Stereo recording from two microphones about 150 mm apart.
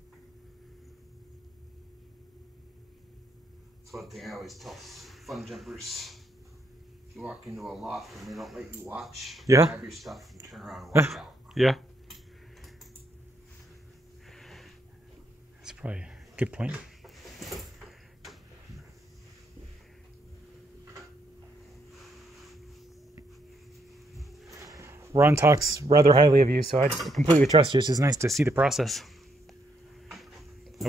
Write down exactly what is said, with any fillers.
That's one thing I always tell fun jumpers. If you walk into a loft and they don't let you watch, yeah. grab your stuff and turn around and walk out. Yeah. That's probably a good point. Ron talks rather highly of you, so I completely trust you. It's just nice to see the process.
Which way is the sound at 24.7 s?
20° right (ahead or behind).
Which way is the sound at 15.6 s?
5° right (ahead or behind).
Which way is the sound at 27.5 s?
30° right (ahead or behind).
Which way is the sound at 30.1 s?
Centre (ahead or behind).